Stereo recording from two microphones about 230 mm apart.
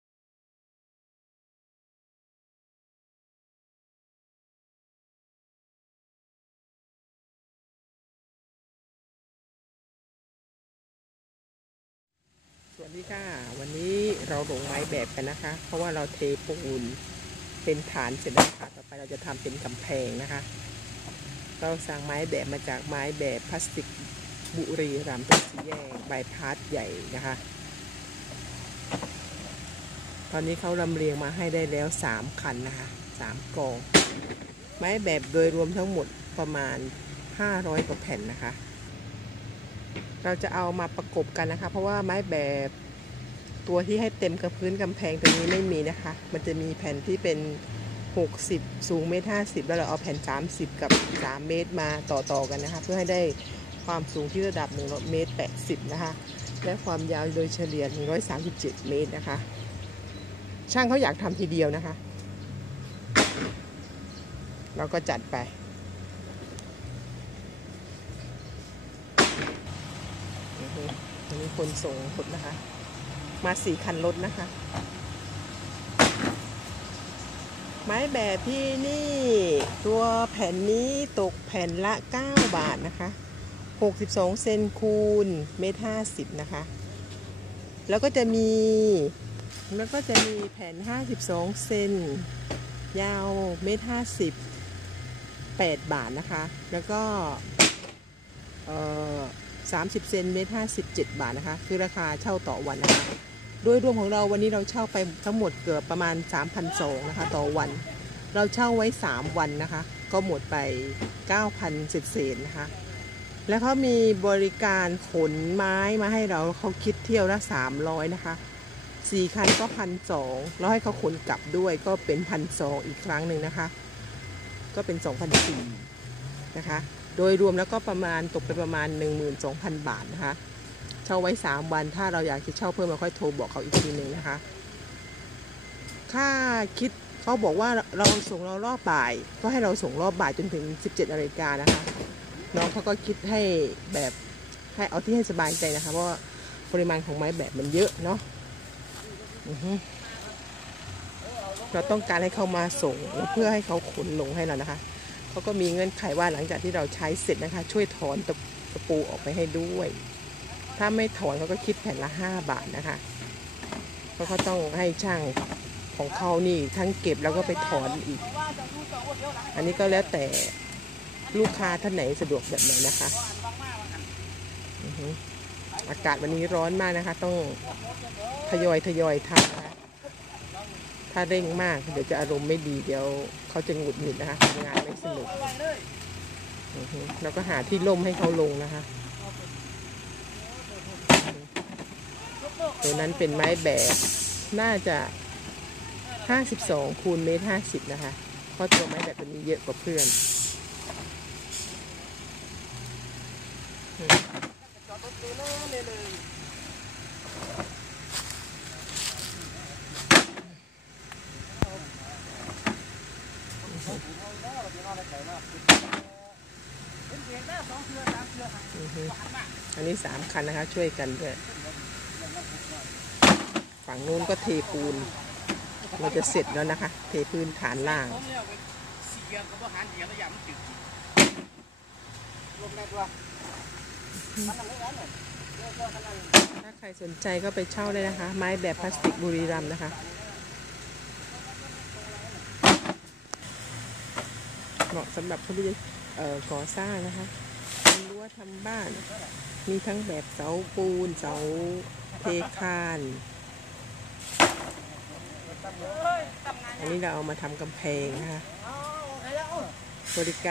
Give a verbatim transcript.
สวัสดีค่ะวันนี้เราลงไม้แบบกันนะคะเพราะว่าเราเทปูนเป็นฐานเสร็จแล้วค่ะต่อไปเราจะทำเป็นกำแพงนะคะเราสั่งไม้แบบมาจากไม้แบบพลาสติกบุรีรัมย์ตรงสี่แยกบายพาสใหญ่นะคะตอนนี้เขาลำเลียงมาให้ได้แล้วสามคันนะคะสามกองไม้แบบโดยรวมทั้งหมดประมาณห้าร้อยกว่าแผ่นนะคะเราจะเอามาประกบกันนะคะเพราะว่าไม้แบบตัวที่ให้เต็มกับพื้นกำแพงตัวนี้ไม่มีนะคะมันจะมีแผ่นที่เป็นหกสิบสูงเมตรห้าสิบแล้วเราเอาแผ่นสามสิบกับสามเมตรมาต่อๆกันนะคะเพื่อให้ได้ความสูงที่ระดับหนึ่งเมตรแปดสิบนะคะและความยาวโดยเฉลี่ยหนึ่งร้อยสามสิบเจ็ดเมตรนะคะช่างเขาอยากทำทีเดียวนะคะเราก็จัดไปอันนี้คนส่งรถนะคะมาสี่คันรถนะคะไม้แบบที่นี่ตัวแผ่นนี้ตกแผ่นละเก้าบาทนะคะหกสิบสองเซนคูณเมตรห้าสิบนะคะแล้วก็จะมีแล้วก็จะมีแผ่นห้าสิบสองเซนยาวเมตรห้าสิบแปดบาทนะคะแล้วก็เอ่อสามสิบเซนเมตรห้าสิบเจ็ดบาทนะคะคือราคาเช่าต่อวันนะคะโดยรวมของเราวันนี้เราเช่าไปทั้งหมดเกือบประมาณ สามพันสองร้อย นะคะต่อวันเราเช่าไว้สามวันนะคะก็หมดไป เก้าพัน เศษๆนะคะแล้วเขามีบริการขนไม้มาให้เราเขาคิดเที่ยวละสามร้อยนะคะสี่คันก็ หนึ่งพันสองร้อย แล้วให้เขาขนกลับด้วยก็เป็น หนึ่งพันสองร้อย อีกครั้งหนึ่งนะคะก็เป็น สองพันสี่ร้อย นะคะโดยรวมแล้วก็ประมาณตกไปประมาณ หนึ่งหมื่นสองพัน บาทนะคะเช่าไว้สามวันถ้าเราอยากจะเช่าเพิ่มเราค่อยโทรบอกเขาอีกทีหนึ่งนะคะค่าคิดเขาบอกว่าเราส่งเรารอบบ่ายก็ให้เราส่งรอบบ่ายจนถึงสิบเจ็ดนาฬิกานะคะน้องเขาก็คิดให้แบบให้เอาที่ให้สบายใจนะคะเพราะว่าปริมาณของไม้แบบมันเยอะเนาะเราต้องการให้เขามาส่งเพื่อให้เขาขนลงให้เรานะคะเขาก็มีเงื่อนไขว่าหลังจากที่เราใช้เสร็จนะคะช่วยถอนตะปูออกไปให้ด้วยถ้าไม่ถอนเขาก็คิดแผ่นละห้าบาทนะคะเพราะเขาต้องให้ช่างของเขานี่ทั้งเก็บแล้วก็ไปถอนอีกอันนี้ก็แล้วแต่ลูกค้าท่านไหนสะดวกแบบไหนนะคะอากาศวันนี้ร้อนมากนะคะต้องทยอยทยอยทำนะคะถ้าเร่งมากเดี๋ยวจะอารมณ์ไม่ดีเดี๋ยวเขาจะหงุดหงิดนะคะทำงานไม่สนุกแล้วก็หาที่ร่มให้เขาลงนะคะตัวนั้นเป็นไม้แบบน่าจะห้าสิบสองคูณเมตรห้าสิบนะคะเพราะตัวไม้แบบตัวนี้เยอะกว่าเพื่อนอันนี้สามคันนะคะช่วยกันด้วยฝั่งนู้นก็เทปูนเราจะเสร็จแล้วนะคะเทพื้นฐานล่างถ้าใครสนใจก็ไปเช่าได้นะคะไม้แบบพลาสติกบุรีรัมย์นะคะเหมาะสำหรับคนที่ก่อสร้างนะคะทำรั้วทำบ้านมีทั้งแบบเสาปูนเสาเทคานอันนี้เราเอามาทำกำแพงนะคะบริการ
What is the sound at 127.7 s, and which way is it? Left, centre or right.
Speech, centre.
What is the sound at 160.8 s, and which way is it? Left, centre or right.
Speech, centre.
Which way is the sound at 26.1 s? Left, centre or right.
Centre.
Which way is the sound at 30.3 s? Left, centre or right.
Centre.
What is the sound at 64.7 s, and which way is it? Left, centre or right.
Speech, centre.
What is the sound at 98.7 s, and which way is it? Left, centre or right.
Speech, centre.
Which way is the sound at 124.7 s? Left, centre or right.
Centre.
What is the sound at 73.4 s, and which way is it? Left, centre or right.
Speech, centre.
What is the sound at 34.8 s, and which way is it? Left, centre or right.
Speech, centre.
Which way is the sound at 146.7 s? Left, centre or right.
Right.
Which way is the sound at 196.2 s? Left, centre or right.
Centre.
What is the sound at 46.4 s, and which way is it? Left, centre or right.
Speech, centre.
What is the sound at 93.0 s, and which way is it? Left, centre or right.
Speech, centre.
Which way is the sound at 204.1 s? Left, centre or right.
Centre.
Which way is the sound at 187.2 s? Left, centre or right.
Centre.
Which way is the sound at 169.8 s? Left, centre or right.
Centre.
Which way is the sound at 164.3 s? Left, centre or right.
Centre.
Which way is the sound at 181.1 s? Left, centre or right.
Centre.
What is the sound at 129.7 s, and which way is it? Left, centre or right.
Speech, centre.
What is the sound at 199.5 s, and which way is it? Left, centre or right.
Speech, centre.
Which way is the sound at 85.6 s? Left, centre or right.
Centre.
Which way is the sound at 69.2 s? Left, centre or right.
Right.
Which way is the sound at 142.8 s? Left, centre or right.
Centre.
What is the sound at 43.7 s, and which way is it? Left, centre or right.
Speech, centre.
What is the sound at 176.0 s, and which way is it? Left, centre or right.
Speech, centre.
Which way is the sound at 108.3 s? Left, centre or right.
Centre.